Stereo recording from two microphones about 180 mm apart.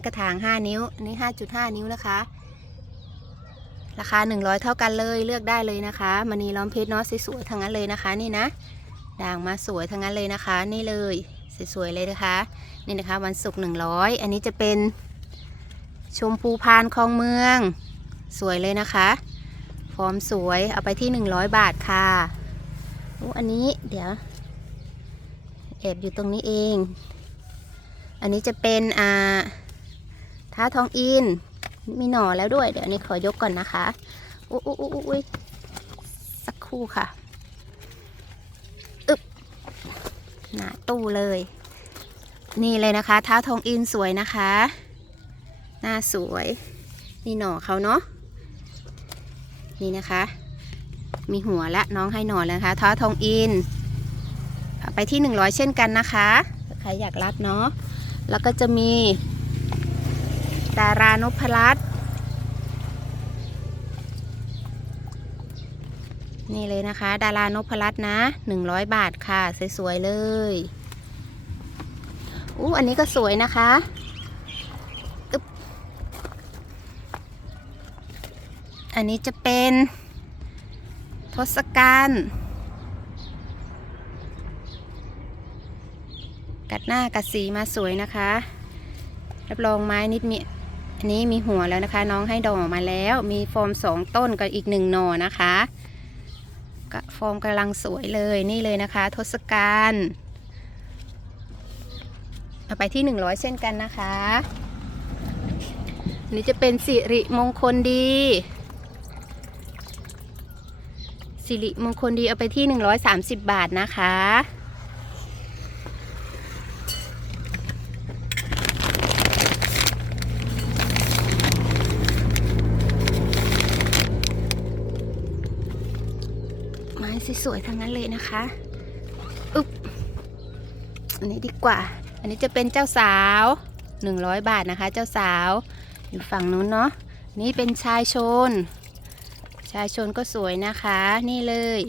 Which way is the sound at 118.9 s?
35° left (ahead or behind).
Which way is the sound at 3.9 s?
Centre (ahead or behind).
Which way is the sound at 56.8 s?
30° left (ahead or behind).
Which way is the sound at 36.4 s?
10° left (ahead or behind).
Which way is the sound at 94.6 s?
Centre (ahead or behind).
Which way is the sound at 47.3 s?
Centre (ahead or behind).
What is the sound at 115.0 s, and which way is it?
Vehicle, 30° left (ahead or behind).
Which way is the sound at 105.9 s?
5° right (ahead or behind).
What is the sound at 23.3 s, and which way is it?
Speech, 25° left (ahead or behind).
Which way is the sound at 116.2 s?
85° left.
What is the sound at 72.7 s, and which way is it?
Speech, 15° left (ahead or behind).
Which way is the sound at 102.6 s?
Centre (ahead or behind).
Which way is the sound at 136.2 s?
5° left (ahead or behind).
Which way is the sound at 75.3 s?
20° left (ahead or behind).